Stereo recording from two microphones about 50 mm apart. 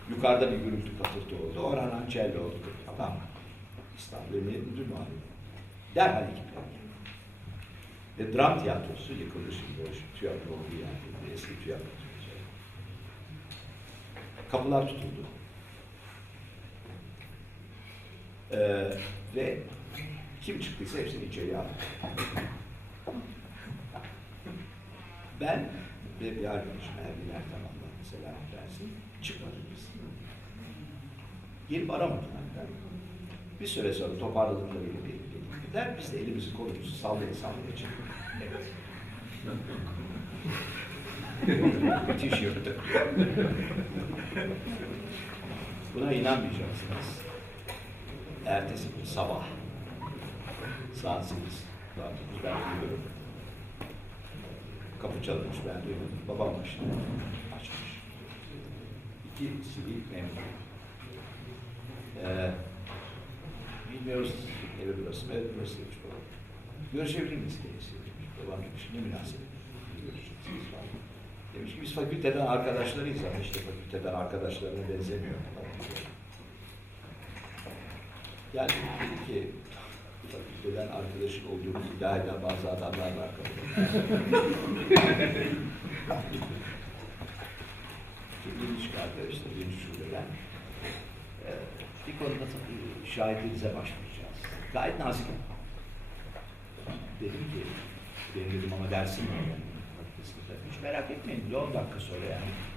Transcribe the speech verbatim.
Yukarıda bir gürültü patırtı oldu. Orhan Hançerli oldu. Tamam. İstanbul Emniyet Müdürü muhabiri. Derhal ekipler geldi. Ve dram tiyatrosu yıkıldı şimdi. O tiyatro olduğu yani. Eski tiyatro. Kapılar tutuldu. Ee, ve kim çıktıysa hepsini içeriye aldı. Ben ve bir arkadaşım Erbil Ertaman'dan mesela dersin, çıkmadık biz. Gelip aramadık hatta. Bir süre sonra toparladıklarıyla dediler, biz de elimizi kolumuzu sallaya sallaya çıktık. Müthiş yırttık. Buna inanmayacaksınız. Ertesi gün sabah saat sekiz, saat dokuz ben duyuyorum. Kapı çalınmış, ben duymadım. Babam başladı. Açmış. İki sivil memur. Ee, bilmiyoruz evi burası mı? Evet burası demiş babam. Görüşebilir miyiz kendisi demiş. Babam demiş, ne münasebet görüşeceksiniz falan. Demiş ki biz fakülteden arkadaşlarıyız ama işte fakülteden arkadaşlarına benzemiyor. Yani dedi ki fakülteden arkadaşın olduğunu iddia eden bazı adamlar var. Şimdi ilişki arkadaşlar, yeni şubeler. Ee, bir konuda şahitliğinize başlayacağız. Gayet nazik. Dedim ki, benim dedim ama dersim var yani. Hiç merak etmeyin, on dakika sonra yani.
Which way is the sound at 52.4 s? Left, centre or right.
Right.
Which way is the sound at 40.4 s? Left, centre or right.
Left.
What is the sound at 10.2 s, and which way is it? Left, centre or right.
Speech, left.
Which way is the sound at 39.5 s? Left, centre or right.
Left.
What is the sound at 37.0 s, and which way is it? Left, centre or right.
Speech, left.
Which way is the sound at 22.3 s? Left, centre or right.
Left.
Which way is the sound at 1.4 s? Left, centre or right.
Centre.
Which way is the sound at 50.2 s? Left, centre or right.
Left.